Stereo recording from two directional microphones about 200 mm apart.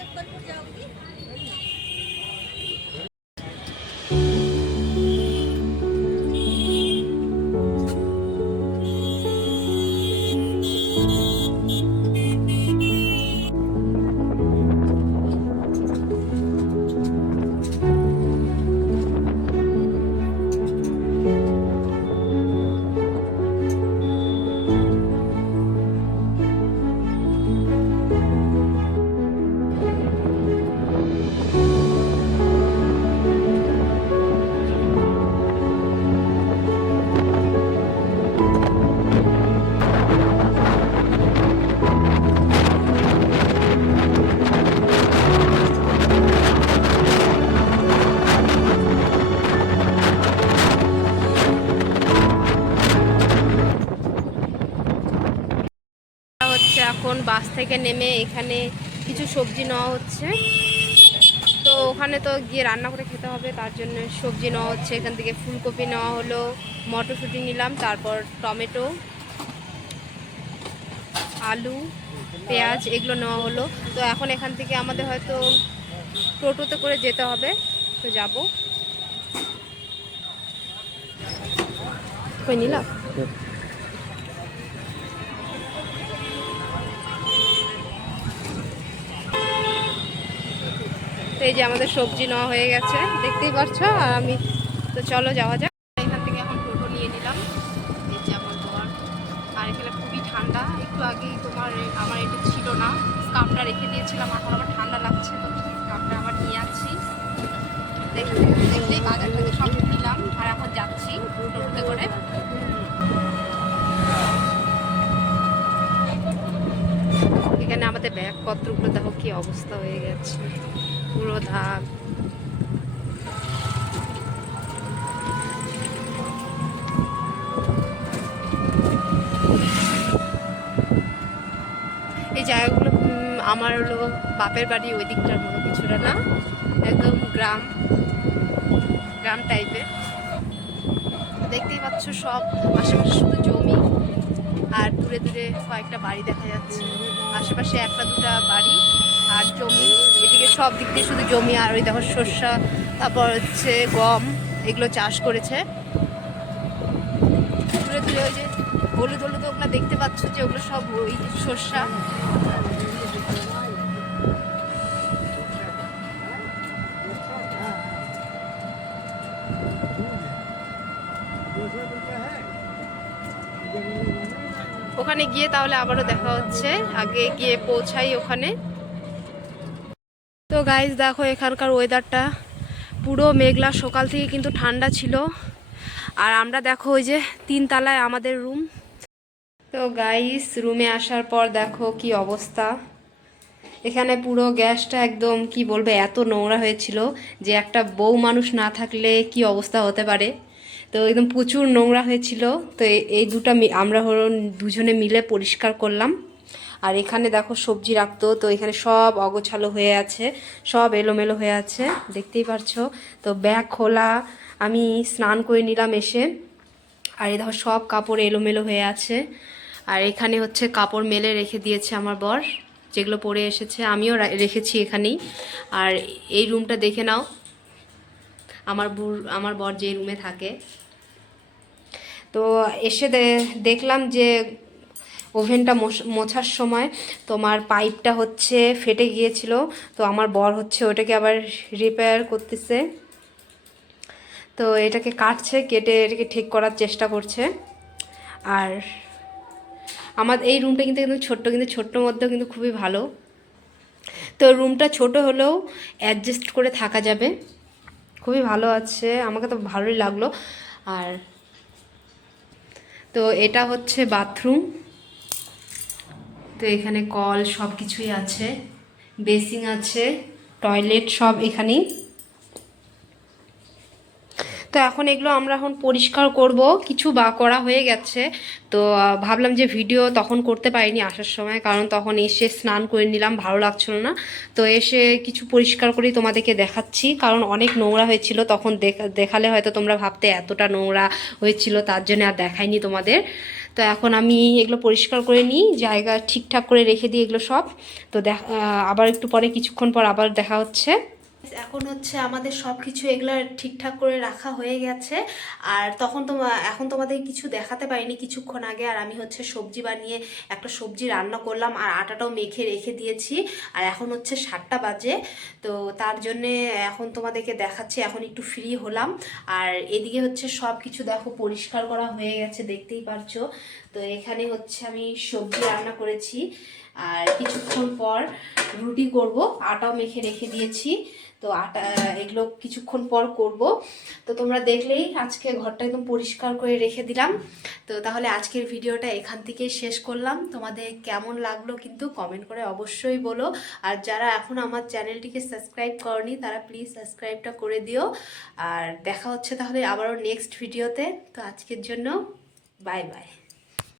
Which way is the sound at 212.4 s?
5° right (ahead or behind).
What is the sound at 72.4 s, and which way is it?
Speech, centre (ahead or behind).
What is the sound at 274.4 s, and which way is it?
A woman's voice, 10° right (ahead or behind).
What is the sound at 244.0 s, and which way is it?
Speech, 10° right (ahead or behind).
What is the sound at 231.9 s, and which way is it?
Speech, 5° right (ahead or behind).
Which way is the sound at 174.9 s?
5° right (ahead or behind).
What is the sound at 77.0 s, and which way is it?
Speech, 10° right (ahead or behind).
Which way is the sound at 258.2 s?
10° right (ahead or behind).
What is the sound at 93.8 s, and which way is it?
Speech, 5° right (ahead or behind).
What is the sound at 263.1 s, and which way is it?
A woman's voice, 20° right (ahead or behind).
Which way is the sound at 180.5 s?
Centre (ahead or behind).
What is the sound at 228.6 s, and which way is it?
Speech, centre (ahead or behind).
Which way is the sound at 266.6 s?
10° right (ahead or behind).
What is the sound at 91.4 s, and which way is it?
Speech, 10° right (ahead or behind).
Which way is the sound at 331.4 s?
20° left (ahead or behind).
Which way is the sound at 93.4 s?
20° right (ahead or behind).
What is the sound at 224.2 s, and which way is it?
Speech, 15° right (ahead or behind).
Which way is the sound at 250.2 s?
5° right (ahead or behind).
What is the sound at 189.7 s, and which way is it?
A woman's voice, 10° right (ahead or behind).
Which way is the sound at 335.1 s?
20° left (ahead or behind).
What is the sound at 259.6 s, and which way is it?
A woman's voice, 10° right (ahead or behind).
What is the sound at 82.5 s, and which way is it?
Speech, 5° right (ahead or behind).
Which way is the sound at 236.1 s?
10° right (ahead or behind).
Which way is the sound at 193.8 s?
5° right (ahead or behind).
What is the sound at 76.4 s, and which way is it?
Speech, centre (ahead or behind).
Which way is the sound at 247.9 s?
5° right (ahead or behind).